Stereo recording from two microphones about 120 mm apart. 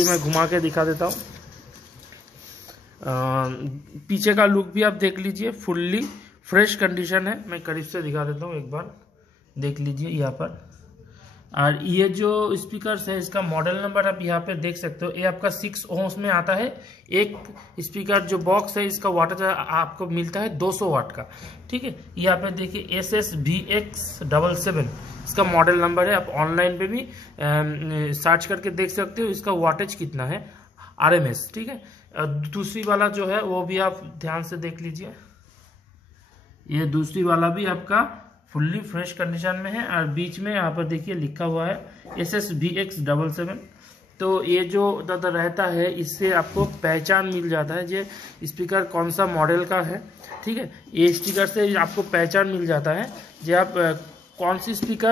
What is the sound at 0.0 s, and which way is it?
A man's voice, 5° right (ahead or behind).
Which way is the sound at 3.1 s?
15° right (ahead or behind).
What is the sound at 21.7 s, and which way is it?
Speech, 55° right (ahead or behind).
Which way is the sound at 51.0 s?
5° right (ahead or behind).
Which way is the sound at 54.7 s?
35° right (ahead or behind).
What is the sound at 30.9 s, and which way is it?
A woman's voice, 45° right (ahead or behind).